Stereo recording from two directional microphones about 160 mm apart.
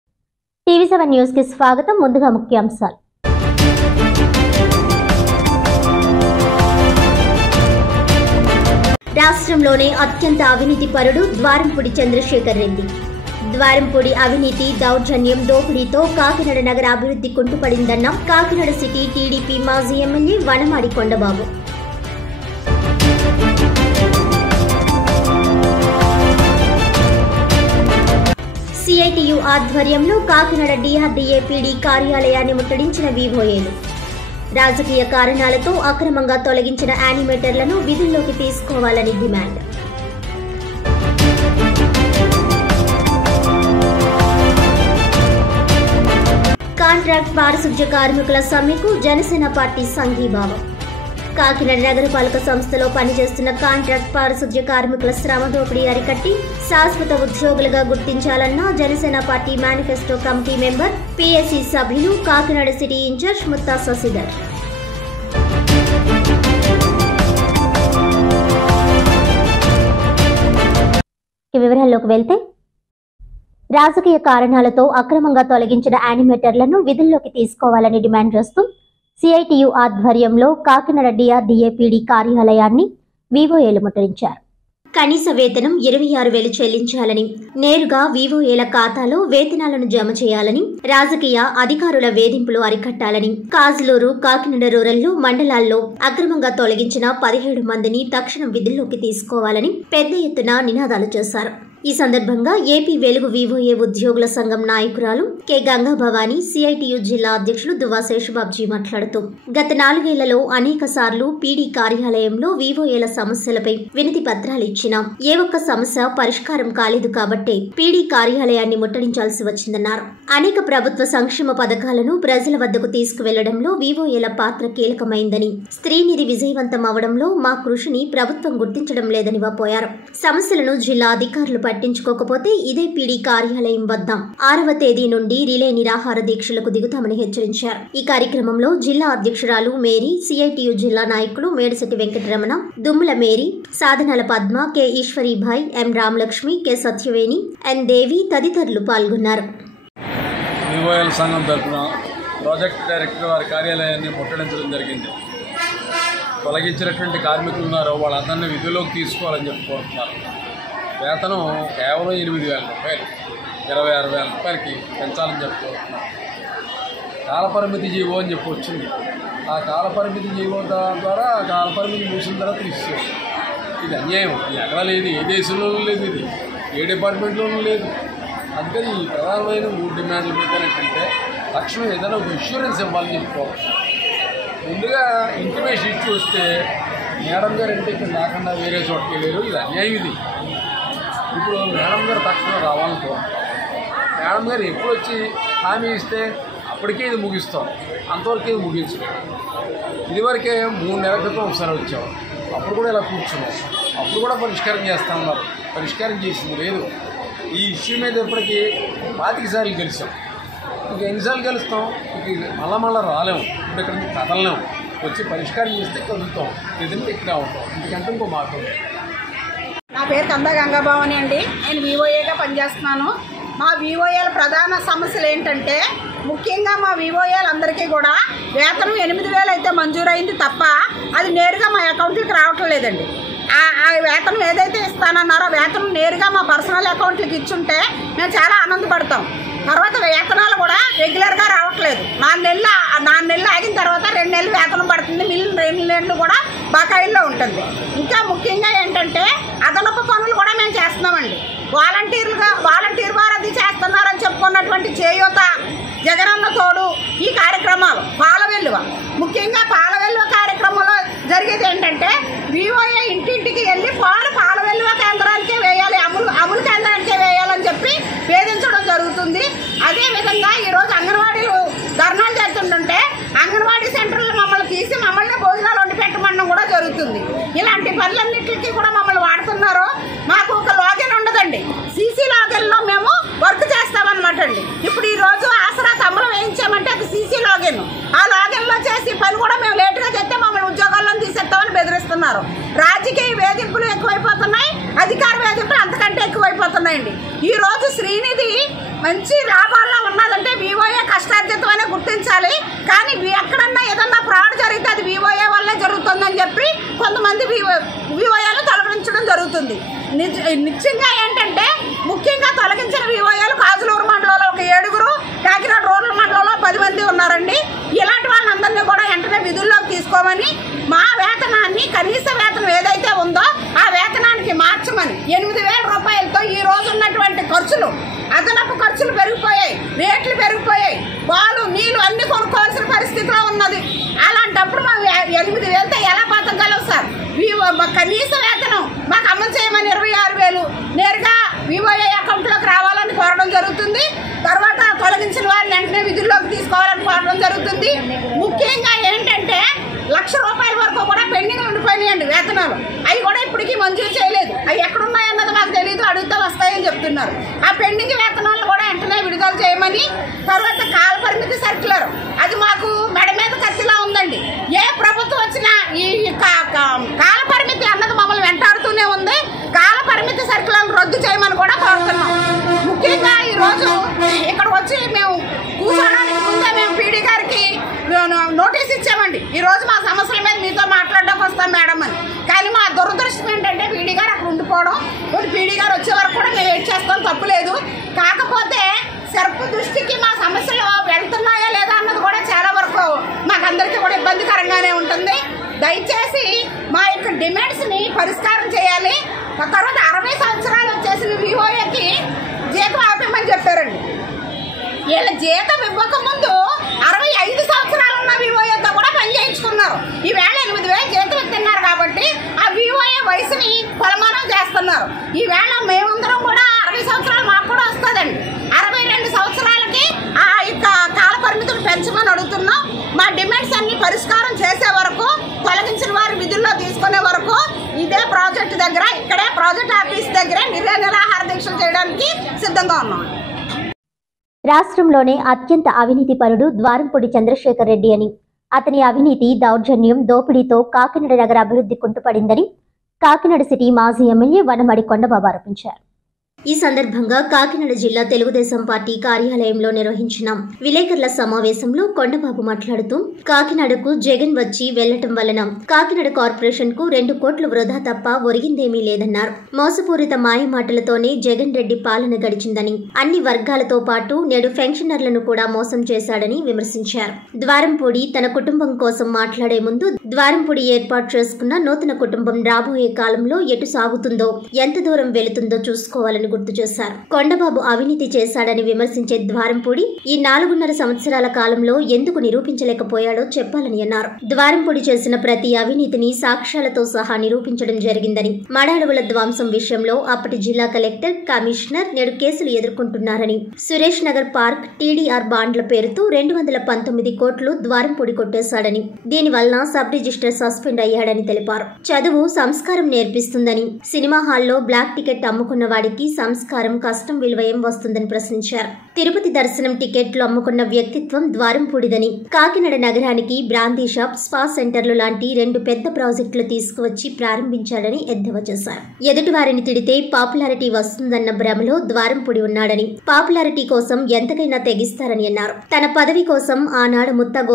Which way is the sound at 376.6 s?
Centre (ahead or behind).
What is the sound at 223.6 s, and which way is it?
A woman's voice, 25° right (ahead or behind).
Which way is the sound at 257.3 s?
Centre (ahead or behind).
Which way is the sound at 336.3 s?
30° right (ahead or behind).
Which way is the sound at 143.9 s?
15° left (ahead or behind).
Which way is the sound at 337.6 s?
Centre (ahead or behind).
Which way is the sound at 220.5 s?
Centre (ahead or behind).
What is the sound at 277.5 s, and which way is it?
Chatter, centre (ahead or behind).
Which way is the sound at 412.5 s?
Centre (ahead or behind).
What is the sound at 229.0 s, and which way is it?
A woman's voice, 5° left (ahead or behind).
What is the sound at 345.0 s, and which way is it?
A woman's voice, centre (ahead or behind).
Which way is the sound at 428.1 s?
Centre (ahead or behind).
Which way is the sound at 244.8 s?
Centre (ahead or behind).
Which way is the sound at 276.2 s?
Centre (ahead or behind).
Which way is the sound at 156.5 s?
5° right (ahead or behind).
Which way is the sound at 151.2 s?
5° right (ahead or behind).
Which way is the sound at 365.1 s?
30° right (ahead or behind).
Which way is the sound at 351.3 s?
Centre (ahead or behind).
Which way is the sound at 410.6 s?
30° right (ahead or behind).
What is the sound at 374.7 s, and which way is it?
A woman's voice, centre (ahead or behind).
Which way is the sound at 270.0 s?
Centre (ahead or behind).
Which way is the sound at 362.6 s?
30° right (ahead or behind).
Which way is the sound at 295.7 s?
Centre (ahead or behind).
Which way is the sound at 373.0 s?
Centre (ahead or behind).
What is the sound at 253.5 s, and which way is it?
A woman's voice, 5° left (ahead or behind).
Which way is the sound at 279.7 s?
Centre (ahead or behind).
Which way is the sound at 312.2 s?
5° left (ahead or behind).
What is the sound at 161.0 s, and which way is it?
A man's voice, centre (ahead or behind).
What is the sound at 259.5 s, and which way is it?
A woman's voice, 25° right (ahead or behind).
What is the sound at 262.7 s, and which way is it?
A woman's voice, 20° right (ahead or behind).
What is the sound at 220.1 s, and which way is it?
A woman's voice, 25° right (ahead or behind).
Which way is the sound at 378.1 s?
Centre (ahead or behind).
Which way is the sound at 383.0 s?
5° left (ahead or behind).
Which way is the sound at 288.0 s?
Centre (ahead or behind).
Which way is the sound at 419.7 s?
Centre (ahead or behind).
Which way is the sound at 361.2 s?
Centre (ahead or behind).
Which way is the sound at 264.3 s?
20° right (ahead or behind).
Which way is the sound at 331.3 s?
30° right (ahead or behind).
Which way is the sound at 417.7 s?
Centre (ahead or behind).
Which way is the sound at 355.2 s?
Centre (ahead or behind).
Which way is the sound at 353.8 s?
Centre (ahead or behind).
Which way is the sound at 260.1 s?
25° right (ahead or behind).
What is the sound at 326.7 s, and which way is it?
Chatter, 30° right (ahead or behind).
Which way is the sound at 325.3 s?
30° right (ahead or behind).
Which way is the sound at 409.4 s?
Centre (ahead or behind).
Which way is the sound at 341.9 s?
Centre (ahead or behind).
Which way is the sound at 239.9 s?
5° left (ahead or behind).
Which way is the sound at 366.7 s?
Centre (ahead or behind).